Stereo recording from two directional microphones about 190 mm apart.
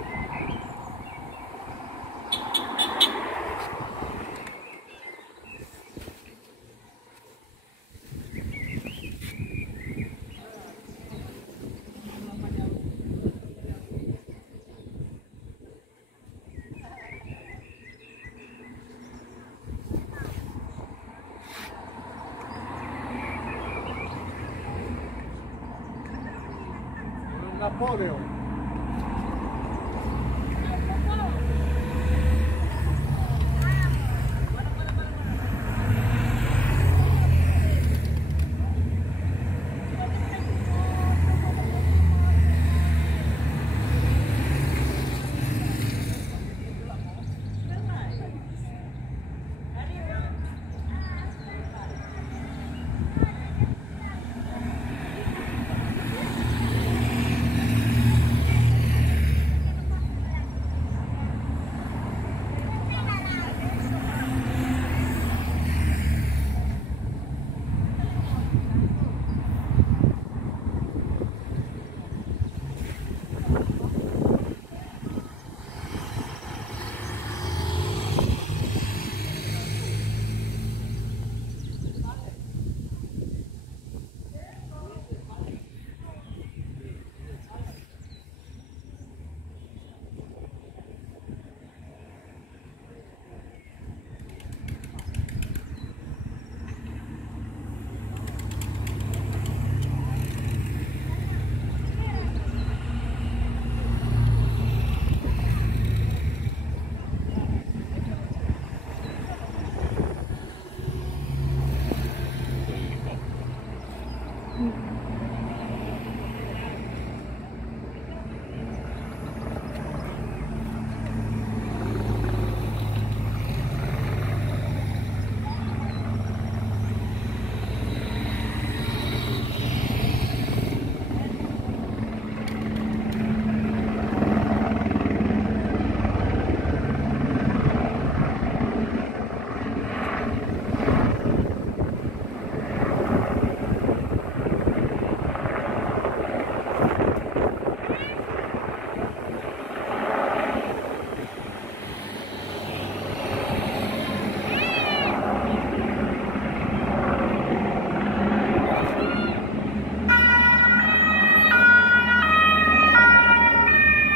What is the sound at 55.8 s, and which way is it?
Vehicle, 15° left (ahead or behind).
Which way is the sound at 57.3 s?
55° left (ahead or behind).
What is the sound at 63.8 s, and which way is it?
Vehicle, 10° right (ahead or behind).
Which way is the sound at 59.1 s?
50° left (ahead or behind).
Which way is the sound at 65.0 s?
15° left (ahead or behind).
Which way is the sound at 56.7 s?
30° left (ahead or behind).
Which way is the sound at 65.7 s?
40° left (ahead or behind).